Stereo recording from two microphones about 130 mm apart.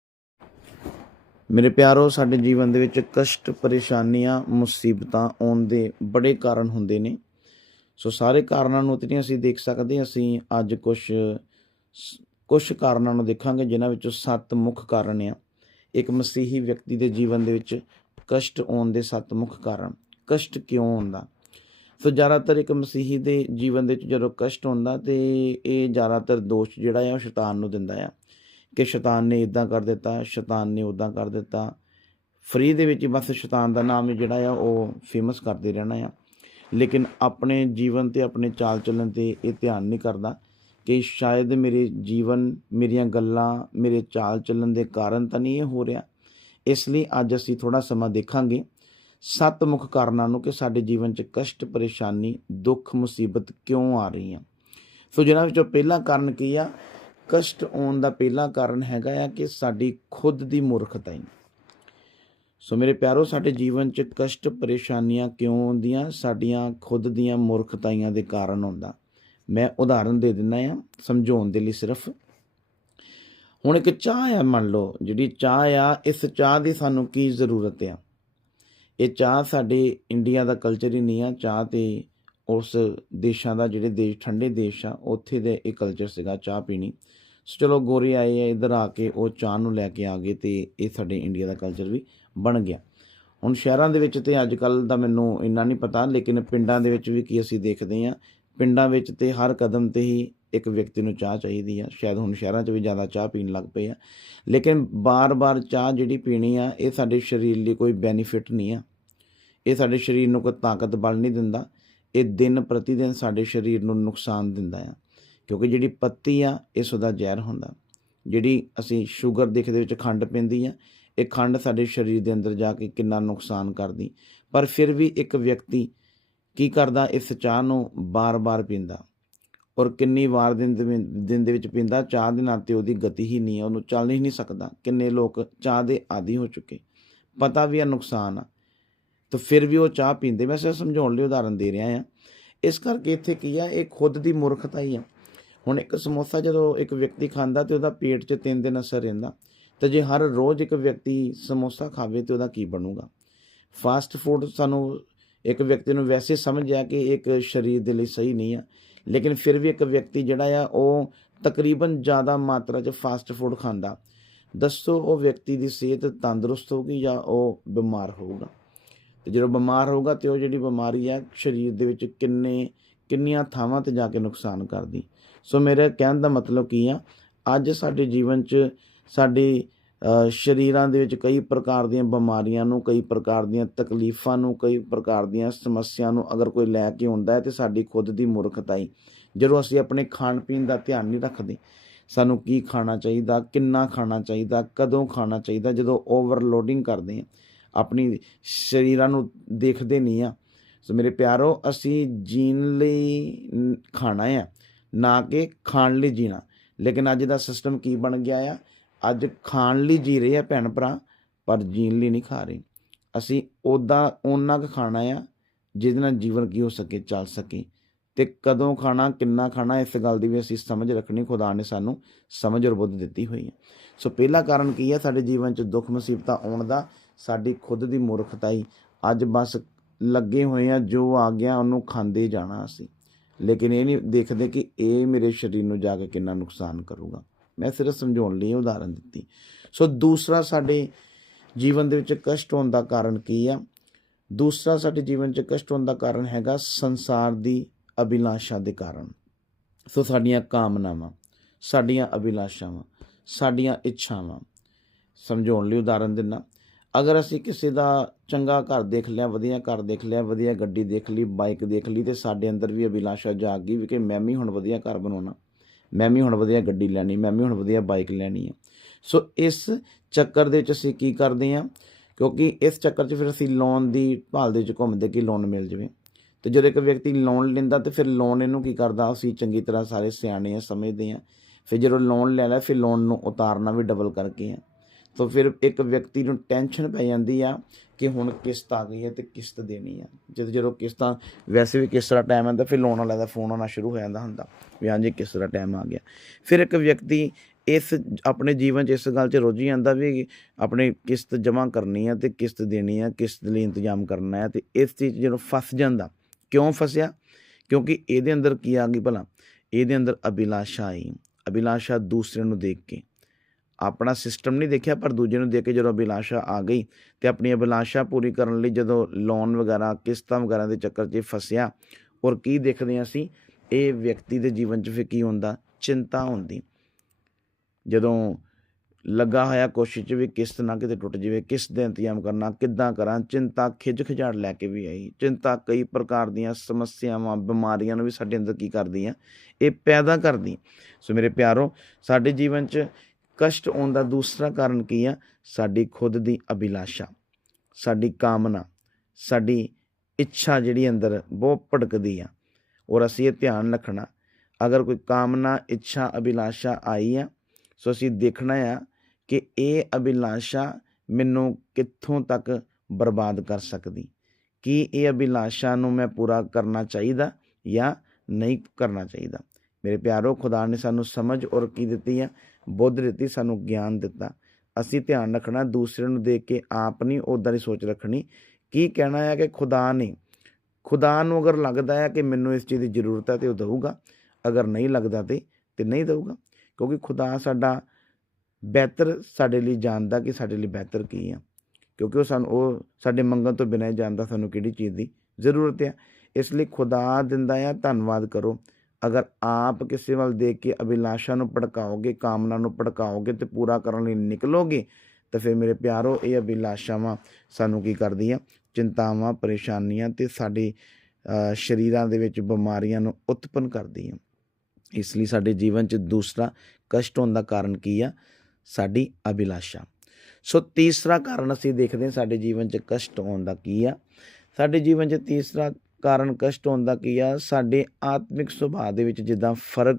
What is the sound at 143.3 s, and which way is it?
Speech, 35° left (ahead or behind).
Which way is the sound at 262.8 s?
40° left (ahead or behind).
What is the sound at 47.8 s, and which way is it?
Speech, 40° left (ahead or behind).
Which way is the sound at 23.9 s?
45° left (ahead or behind).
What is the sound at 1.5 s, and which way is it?
Speech, 35° left (ahead or behind).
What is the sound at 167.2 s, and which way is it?
Speech, 40° left (ahead or behind).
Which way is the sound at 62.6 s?
45° left (ahead or behind).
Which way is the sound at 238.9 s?
40° left (ahead or behind).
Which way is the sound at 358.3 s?
10° left (ahead or behind).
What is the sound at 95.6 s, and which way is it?
Speech, 40° left (ahead or behind).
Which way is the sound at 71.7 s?
45° left (ahead or behind).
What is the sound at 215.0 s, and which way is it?
Speech, 45° left (ahead or behind).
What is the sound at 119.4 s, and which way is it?
Speech, 45° left (ahead or behind).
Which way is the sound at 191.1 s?
40° left (ahead or behind).